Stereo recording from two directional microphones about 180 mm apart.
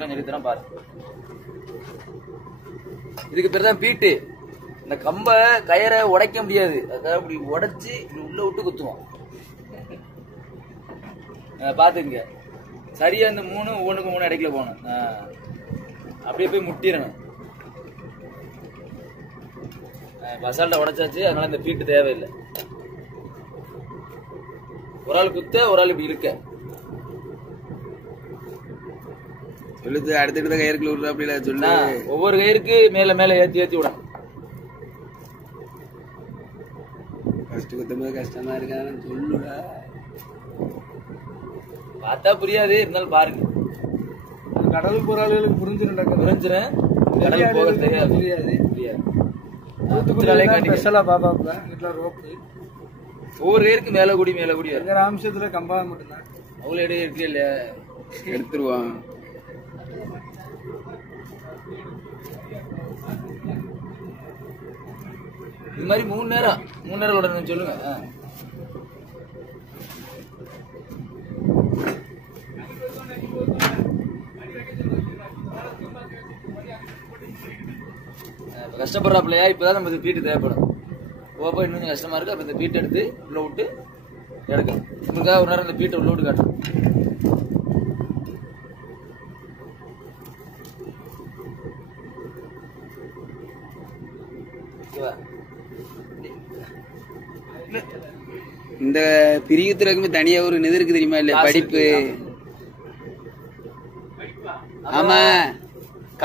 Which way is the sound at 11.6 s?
30° right (ahead or behind).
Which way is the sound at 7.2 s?
45° right (ahead or behind).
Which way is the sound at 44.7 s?
40° left (ahead or behind).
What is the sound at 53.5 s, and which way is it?
Speech, 45° right (ahead or behind).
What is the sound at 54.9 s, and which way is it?
Speech, 40° left (ahead or behind).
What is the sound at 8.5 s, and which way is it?
A man's voice, 20° right (ahead or behind).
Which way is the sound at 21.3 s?
40° right (ahead or behind).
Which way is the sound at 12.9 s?
45° right (ahead or behind).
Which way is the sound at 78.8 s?
30° right (ahead or behind).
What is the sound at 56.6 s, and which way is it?
Speech, 45° right (ahead or behind).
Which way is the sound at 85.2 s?
25° right (ahead or behind).